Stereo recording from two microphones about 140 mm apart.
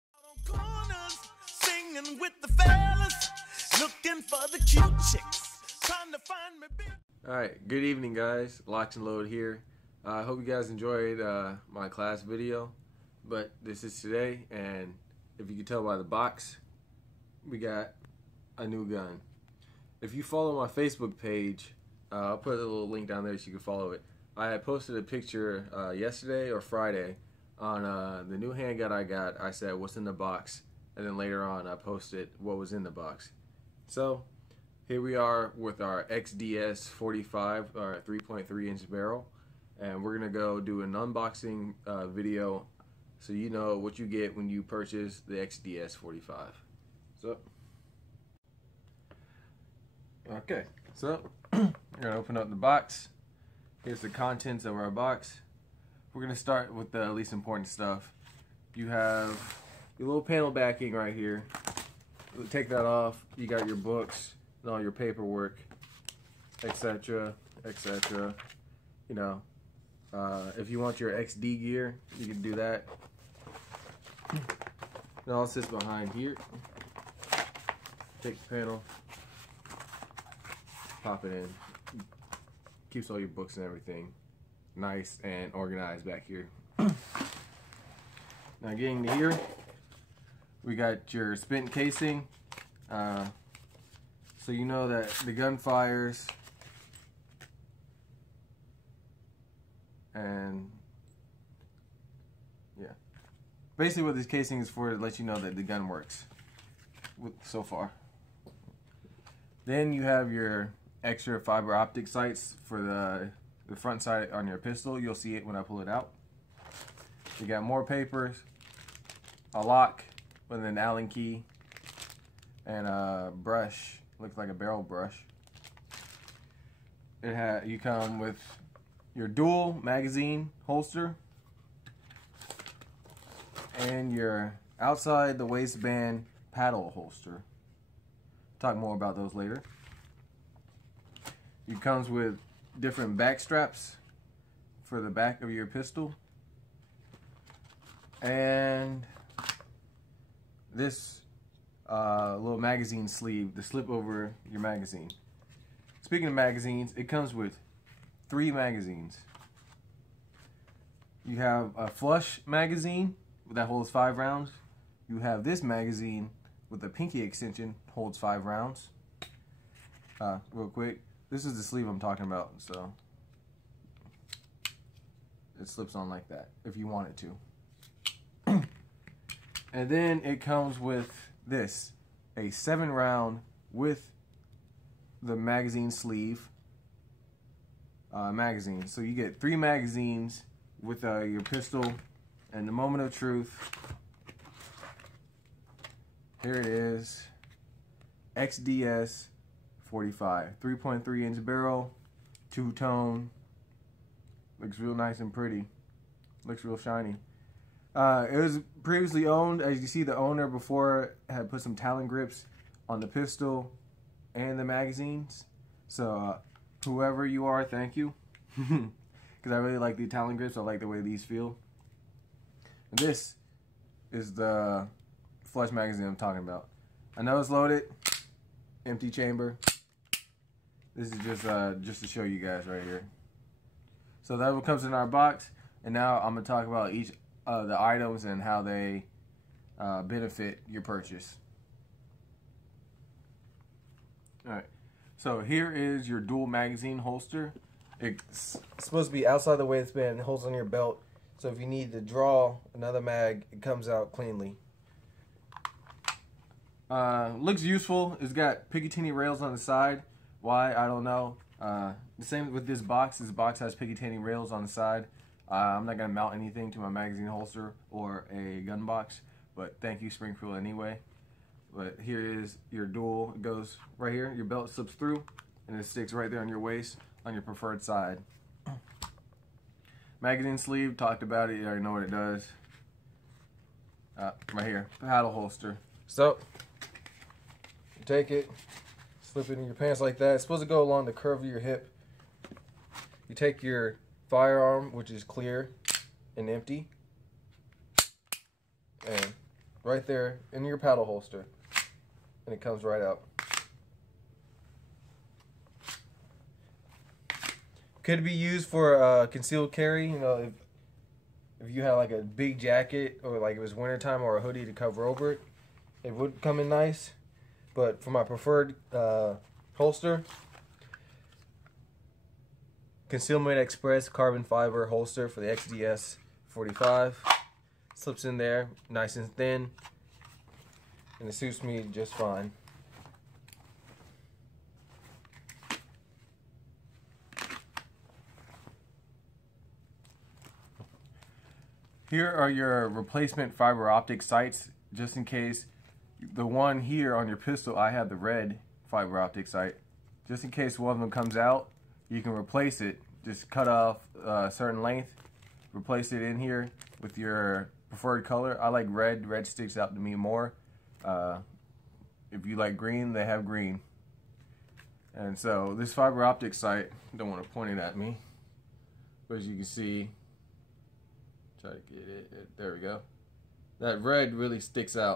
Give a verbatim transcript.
Corners, singing with the fellas, looking for the cute chicks, trying to find me big. Alright, good evening guys, Locked and Load here. I uh, hope you guys enjoyed uh, my class video, but this is today, and if you can tell by the box, we got a new gun. If you follow my Facebook page, uh, I'll put a little link down there so you can follow it. I posted a picture uh, yesterday or Friday on uh, the new handgun I got. I said what's in the box, and then later on I posted what was in the box. So here we are with our X D S forty-five, our three point three inch barrel, and we're gonna go do an unboxing uh, video so you know what you get when you purchase the X D S forty-five. So okay, so we're gonna open up the box. Here's the contents of our box. We're gonna start with the least important stuff. You have your little panel backing right here. Take that off. You got your books and all your paperwork, et cetera, et cetera. You know, uh, if you want your X D gear, you can do that. It all sits behind here. Take the panel, pop it in. Keeps all your books and everything nice and organized back here. Now getting to here, we got your spent casing, uh, so you know that the gun fires, and yeah, basically what this casing is for, to let you know that the gun works with, so far. Then you have your extra fiber optic sights for the the front side on your pistol. You'll see it when I pull it out. You got more papers, a lock with an Allen key, and a brush. Looks like a barrel brush. It ha you come with your dual magazine holster and your outside the waistband paddle holster. Talk more about those later. It comes with different back straps for the back of your pistol, and this uh, little magazine sleeve to slip over your magazine. Speaking of magazines, it comes with three magazines. You have a flush magazine that holds five rounds. You have this magazine with a pinky extension, holds five rounds. Uh, real quick, this is the sleeve I'm talking about, so it slips on like that if you want it to. And then it comes with this, a seven round with the magazine sleeve uh, magazine. So you get three magazines with uh, your pistol, and the moment of truth, here it is, X D S forty-five, three point three inch barrel, two-tone, Looks real nice and pretty. Looks real shiny. Uh, it was previously owned. As you see, the owner before had put some Talon grips on the pistol and the magazines. So uh, whoever you are, thank you. Because I really like the Talon grips. I like the way these feel. And this is the flush magazine I'm talking about. I know it's loaded. Empty chamber. This is just uh, just to show you guys right here. So that what comes in our box. And now I'm going to talk about each of the items and how they uh, benefit your purchase. Alright. So here is your dual magazine holster. It's supposed to be outside the waistband, holds on your belt. So if you need to draw another mag, it comes out cleanly. Uh, looks useful. It's got Picatinny rails on the side. Why? I don't know. Uh, the same with this box. This box has Picatinny rails on the side. Uh, I'm not going to mount anything to my magazine holster or a gun box. But thank you, Springfield, anyway. But here is your dual. It goes right here. Your belt slips through and it sticks right there on your waist on your preferred side. Magazine sleeve, talked about it. You already know what it does. Uh, right here, paddle holster. So, you take it, slip it in your pants like that. It's supposed to go along the curve of your hip. You take your firearm, which is clear and empty, and right there in your paddle holster, and it comes right out. Could be used for uh, concealed carry. You know, if if you had like a big jacket or like it was wintertime or a hoodie to cover over it, it would come in nice. But for my preferred uh, holster, Concealment Express carbon fiber holster for the X D S forty-five. Slips in there, nice and thin, and it suits me just fine. Here are your replacement fiber optic sights, just in case. The one here on your pistol, I have the red fiber optic sight. Just in case one of them comes out, you can replace it. Just cut off a certain length, replace it in here with your preferred color. I like red. Red sticks out to me more. Uh, if you like green, they have green. And so this fiber optic sight, don't want to point it at me, but as you can see, try to get it, there we go. That red really sticks out.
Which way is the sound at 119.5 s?
15° left (ahead or behind).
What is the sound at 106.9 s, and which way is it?
Speech, 5° left (ahead or behind).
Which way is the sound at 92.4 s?
10° left (ahead or behind).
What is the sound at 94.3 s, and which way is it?
Speech, 15° left (ahead or behind).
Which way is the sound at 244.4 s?
10° left (ahead or behind).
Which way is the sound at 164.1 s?
10° left (ahead or behind).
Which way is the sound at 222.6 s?
25° left (ahead or behind).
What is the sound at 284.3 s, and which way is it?
Speech, 5° right (ahead or behind).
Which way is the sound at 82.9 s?
20° left (ahead or behind).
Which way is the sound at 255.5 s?
10° right (ahead or behind).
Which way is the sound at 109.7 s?
15° left (ahead or behind).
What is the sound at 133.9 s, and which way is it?
Speech, 15° left (ahead or behind).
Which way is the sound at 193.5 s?
15° right (ahead or behind).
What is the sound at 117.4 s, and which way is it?
Speech, 10° left (ahead or behind).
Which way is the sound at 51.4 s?
Centre (ahead or behind).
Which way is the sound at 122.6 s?
15° left (ahead or behind).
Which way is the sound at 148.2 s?
20° left (ahead or behind).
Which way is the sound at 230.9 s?
15° left (ahead or behind).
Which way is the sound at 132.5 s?
40° right (ahead or behind).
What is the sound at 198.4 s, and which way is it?
Speech, 20° left (ahead or behind).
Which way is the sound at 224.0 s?
25° left (ahead or behind).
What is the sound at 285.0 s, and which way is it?
Speech, 15° left (ahead or behind).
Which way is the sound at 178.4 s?
20° left (ahead or behind).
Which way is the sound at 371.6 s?
35° left (ahead or behind).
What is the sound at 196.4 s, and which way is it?
Speech, 30° left (ahead or behind).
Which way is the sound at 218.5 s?
5° left (ahead or behind).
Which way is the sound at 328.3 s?
Centre (ahead or behind).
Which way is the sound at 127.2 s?
5° left (ahead or behind).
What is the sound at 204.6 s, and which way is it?
Speech, 15° left (ahead or behind).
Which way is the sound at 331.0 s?
Centre (ahead or behind).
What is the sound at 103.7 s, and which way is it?
Speech, 25° left (ahead or behind).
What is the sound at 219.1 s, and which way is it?
Speech, 20° left (ahead or behind).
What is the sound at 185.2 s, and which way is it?
Speech, 20° left (ahead or behind).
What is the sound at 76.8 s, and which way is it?
Crumpling, 20° right (ahead or behind).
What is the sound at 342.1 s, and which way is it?
Speech, 10° left (ahead or behind).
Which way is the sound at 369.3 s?
35° left (ahead or behind).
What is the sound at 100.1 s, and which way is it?
Speech, 20° left (ahead or behind).